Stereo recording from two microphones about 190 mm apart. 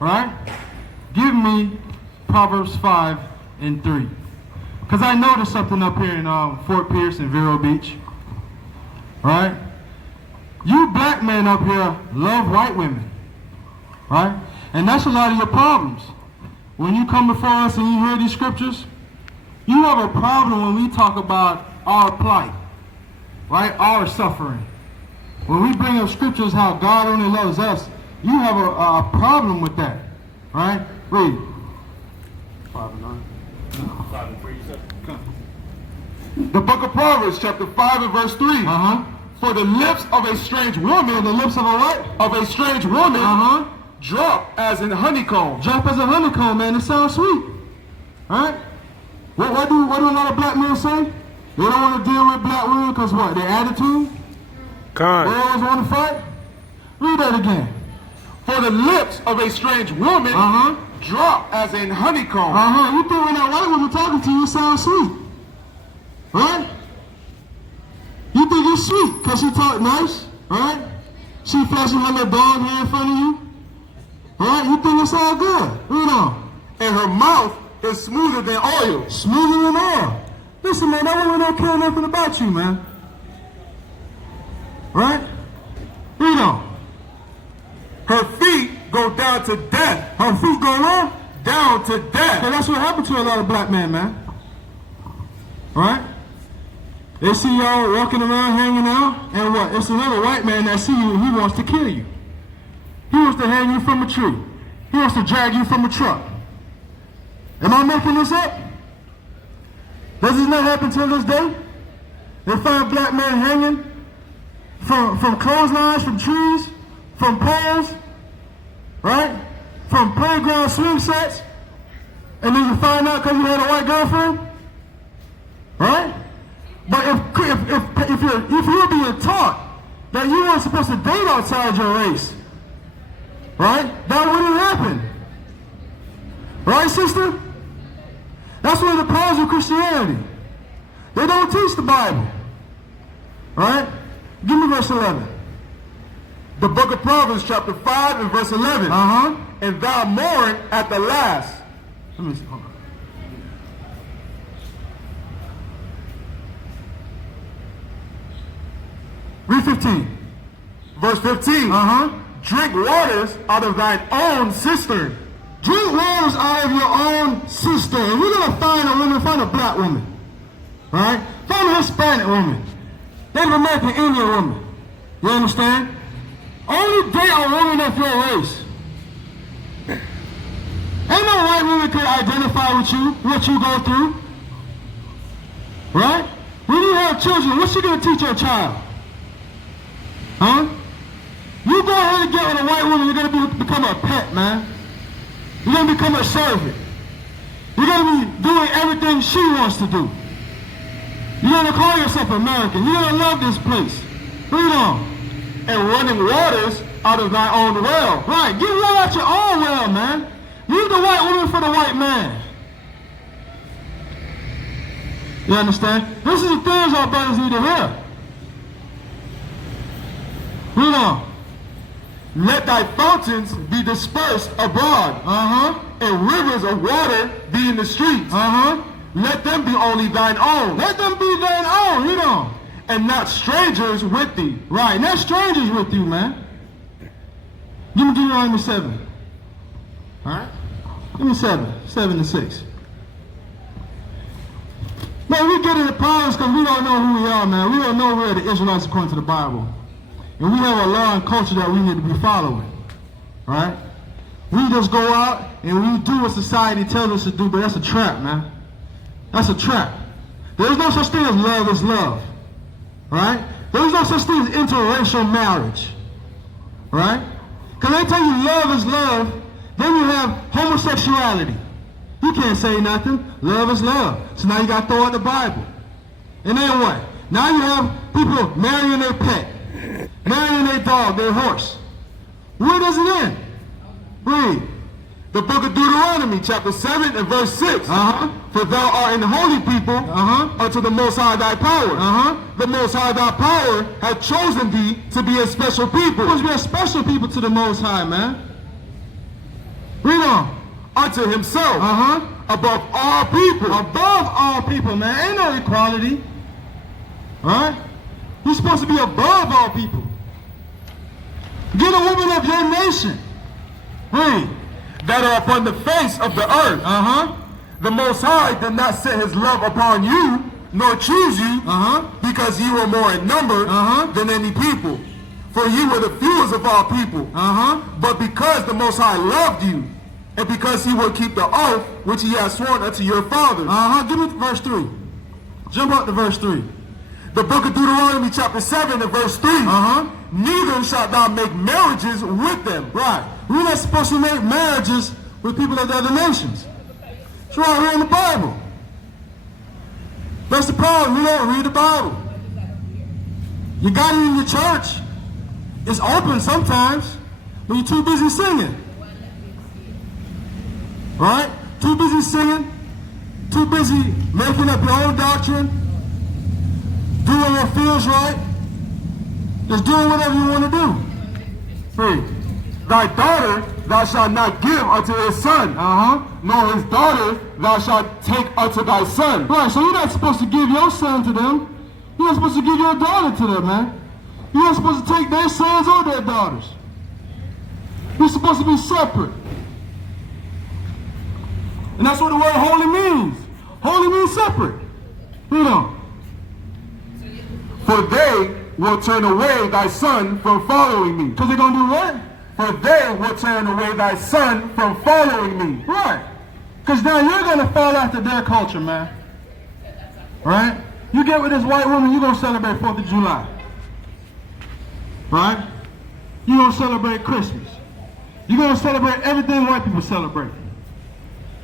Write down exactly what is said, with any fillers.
right? Give me Proverbs five and three. Because I noticed something up here in uh, Fort Pierce and Vero Beach. Right? You black men up here love white women. Right? And that's a lot of your problems. When you come before us and you hear these scriptures, you have a problem when we talk about our plight. Right? Our suffering. When we bring up scriptures how God only loves us, you have a, a problem with that. Right? Read. Five and nine. No. Five and three, you said. Come. The book of Proverbs, chapter five and verse three. Uh-huh. For the lips of a strange woman, the lips of a what? Of a strange woman, uh-huh. drop as in honeycomb. Drop as a honeycomb, man. It sounds sweet. All right? What, what, do, what do a lot of black men say? They don't want to deal with black women because what? Their attitude? God. They always want to fight? Read that again. For the lips of a strange woman uh-huh. drop as in honeycomb. Uh-huh. You think when that white woman talking to you, it sounds sweet. Right? You think it's sweet because she talk nice, right? She flashing her little dog hair in front of you, right? You think it's all good. Read on. And her mouth is smoother than oil. Smoother than oil. Listen, man, that woman don't care nothing about you, man. Right? Read on. Her feet go down to death. Her feet go where? Down to death. So that's what happened to a lot of black men, man. Right? They see y'all walking around, hanging out, and what? It's another white man that see you and he wants to kill you. He wants to hang you from a tree. He wants to drag you from a truck. Am I making this up? Does this not happen till this day? They find black men hanging from, from clotheslines, from trees, from poles, right? From playground swing sets, and then you find out because you had a white girlfriend, right? But if if if, if you're if you're being taught that you weren't supposed to date outside your race, right? That wouldn't happen, right, sister? That's one of the problems with Christianity. They don't teach the Bible, right? Give me verse eleven. The book of Proverbs, chapter five and verse eleven. Uh huh. And thou mourn at the last. Let me see. Hold on. Read fifteen. Verse fifteen. Uh-huh. Drink waters out of thine own cistern. Drink waters out of your own cistern. If you're going to find a woman, find a black woman. Right? Find a Hispanic woman. Native American Indian woman. You understand? Only date a woman of your race. Ain't no white woman can identify with you, what you go through. Right? When you have children, what's she going to teach your child? Huh? You go ahead and get with a white woman, you're going to be, become a pet, man. You're going to become a servant. You're going to be doing everything she wants to do. You're going to call yourself American. You're going to love this place. Read on. And running waters out of thy own well. Right. Get water out your own well, man. Leave the white woman for the white man. You understand? This is the things our brothers need to hear. Hold on. Let thy fountains be dispersed abroad, uh-huh. and rivers of water be in the streets. Uh-huh. Let them be only thine own. Let them be thine own, you know. And not strangers with thee. Right, not strangers with you, man. Give me Deuteronomy seven. Alright? Give me seven. Seven and six. Man, we get into problems because we don't know who we are, man. We don't know where the Israelites according to the Bible. And we have a law and culture that we need to be following. Right? We just go out and we do what society tells us to do, but that's a trap, man. That's a trap. There's no such thing as love is love. Right? There's no such thing as interracial marriage. Right? Because they tell you love is love, then you have homosexuality. You can't say nothing. Love is love. So now you got to throw out the Bible. And then what? Now you have people marrying their pet. Marrying their dog, their horse. Where does it end? Read. The book of Deuteronomy, chapter seven and verse six. Uh-huh. For thou art an holy people uh-huh. unto the Most High thy power. Uh-huh. The Most High thy power hath chosen thee to be a special people. You're supposed to be a special people to the Most High, man. Read on. Unto himself. Uh-huh. Above all people. Above all people, man. Ain't no equality. Alright? You're supposed to be above all people. Get a woman of your nation. Read. That are upon the face of the earth. Uh-huh. The Most High did not set his love upon you, nor choose you, uh-huh. because you were more in number uh-huh. than any people. For you were the fewest of all people. Uh-huh. But because the Most High loved you, and because he will keep the oath which he has sworn unto your fathers. Uh-huh. Give me verse three. Jump up to verse three. The book of Deuteronomy chapter seven and verse three. Uh-huh. Neither shalt thou make marriages with them. Right. We're not supposed to make marriages with people of the other nations. It's right here in the Bible. That's the problem. We don't read the Bible. You got it in your church. It's open sometimes, but you're too busy singing. Right? Too busy singing. Too busy making up your own doctrine. Doing what feels right. Just doing whatever you want to do. Free. Thy daughter thou shalt not give unto his son, uh-huh. nor his daughter thou shalt take unto thy son. Right, so you're not supposed to give your son to them. You're not supposed to give your daughter to them, man. You're not supposed to take their sons or their daughters. You're supposed to be separate. And that's what the word holy means. Holy means separate. You know. For they will turn away thy son from following me. Because they're going to do what? For they will turn away thy son from following me. Right. Because now you're going to fall after their culture, man. Right? You get with this white woman, you're going to celebrate fourth of July. Right? You're going to celebrate Christmas. You're going to celebrate everything white people celebrate.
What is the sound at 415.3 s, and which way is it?
A man's voice, 15° left (ahead or behind).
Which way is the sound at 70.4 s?
20° left (ahead or behind).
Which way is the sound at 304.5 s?
10° left (ahead or behind).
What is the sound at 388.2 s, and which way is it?
A man's voice, 20° left (ahead or behind).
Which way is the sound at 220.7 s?
5° left (ahead or behind).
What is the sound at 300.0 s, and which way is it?
A man's voice, 10° left (ahead or behind).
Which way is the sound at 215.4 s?
10° left (ahead or behind).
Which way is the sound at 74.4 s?
20° left (ahead or behind).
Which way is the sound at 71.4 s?
20° left (ahead or behind).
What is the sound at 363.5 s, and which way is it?
A man's voice, 15° left (ahead or behind).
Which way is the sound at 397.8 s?
15° left (ahead or behind).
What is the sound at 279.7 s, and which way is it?
Dog, 15° right (ahead or behind).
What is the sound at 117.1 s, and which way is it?
A man's voice, 10° left (ahead or behind).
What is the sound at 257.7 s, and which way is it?
A man's voice, 10° left (ahead or behind).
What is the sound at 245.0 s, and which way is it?
A man's voice, 15° left (ahead or behind).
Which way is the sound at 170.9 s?
10° left (ahead or behind).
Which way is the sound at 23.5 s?
20° left (ahead or behind).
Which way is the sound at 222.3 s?
15° left (ahead or behind).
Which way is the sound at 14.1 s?
25° left (ahead or behind).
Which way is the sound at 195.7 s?
10° left (ahead or behind).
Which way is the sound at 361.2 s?
15° left (ahead or behind).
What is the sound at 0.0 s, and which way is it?
A man's voice, 25° left (ahead or behind).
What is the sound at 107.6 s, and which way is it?
Speech, 15° left (ahead or behind).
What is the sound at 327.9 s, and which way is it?
Speech, 15° left (ahead or behind).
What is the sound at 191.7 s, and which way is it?
A man's voice, 10° left (ahead or behind).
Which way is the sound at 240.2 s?
15° left (ahead or behind).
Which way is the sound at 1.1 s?
25° left (ahead or behind).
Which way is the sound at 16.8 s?
30° left (ahead or behind).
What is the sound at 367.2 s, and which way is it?
A man's voice, 15° left (ahead or behind).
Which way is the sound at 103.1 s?
15° left (ahead or behind).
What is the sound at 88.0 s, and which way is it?
Music, 10° left (ahead or behind).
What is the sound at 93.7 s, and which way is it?
Speech, 10° left (ahead or behind).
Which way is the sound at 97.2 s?
10° left (ahead or behind).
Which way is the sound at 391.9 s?
25° left (ahead or behind).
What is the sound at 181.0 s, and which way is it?
A man's voice, 10° left (ahead or behind).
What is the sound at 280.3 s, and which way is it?
A man's voice, 10° left (ahead or behind).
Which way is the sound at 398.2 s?
20° left (ahead or behind).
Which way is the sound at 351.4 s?
15° left (ahead or behind).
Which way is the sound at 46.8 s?
25° left (ahead or behind).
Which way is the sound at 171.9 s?
10° left (ahead or behind).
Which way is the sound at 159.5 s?
15° left (ahead or behind).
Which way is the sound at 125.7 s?
10° left (ahead or behind).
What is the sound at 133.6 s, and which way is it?
A man's voice, 10° left (ahead or behind).